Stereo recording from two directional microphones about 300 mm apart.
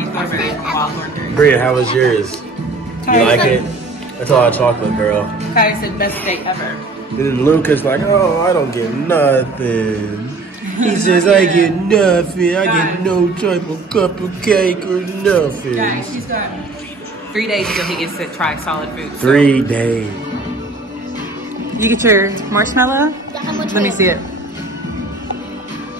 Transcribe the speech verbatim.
Bria, how was yours? You like it? That's all our chocolate, girl. Kai said best day ever. And then Lucas like, oh, I don't get nothing. He says, I get nothing. I get no type of cup of cake or nothing. Guys, he's got three days until he gets to try solid food. So. Three days. You get your marshmallow? Let me see it.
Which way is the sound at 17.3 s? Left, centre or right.
Centre.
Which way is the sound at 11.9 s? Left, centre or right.
Centre.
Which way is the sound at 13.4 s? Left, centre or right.
Centre.